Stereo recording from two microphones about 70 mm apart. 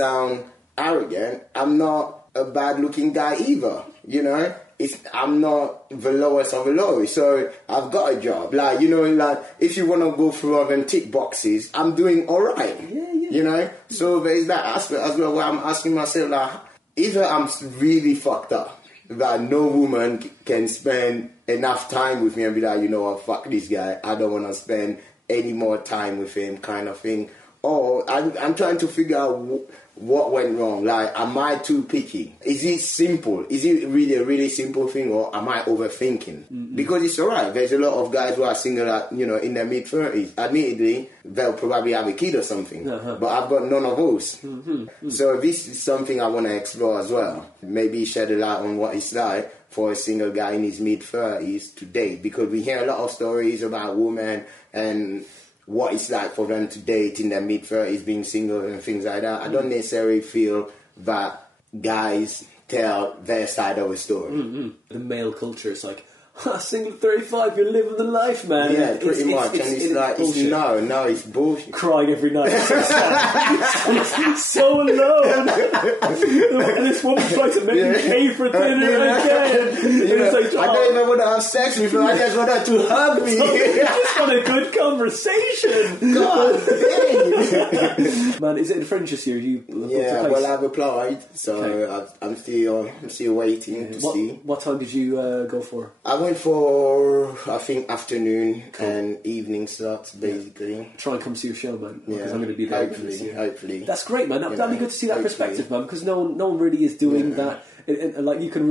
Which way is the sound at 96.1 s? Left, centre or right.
Left.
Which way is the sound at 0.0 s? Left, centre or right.
Left.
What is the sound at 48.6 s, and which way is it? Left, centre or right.
Speech, centre.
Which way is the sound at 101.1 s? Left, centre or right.
Right.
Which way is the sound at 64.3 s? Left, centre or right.
Right.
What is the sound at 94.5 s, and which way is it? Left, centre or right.
Speech, right.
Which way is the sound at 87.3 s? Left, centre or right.
Right.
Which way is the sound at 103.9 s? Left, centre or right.
Right.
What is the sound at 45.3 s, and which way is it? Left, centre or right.
Speech, centre.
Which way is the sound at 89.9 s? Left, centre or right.
Left.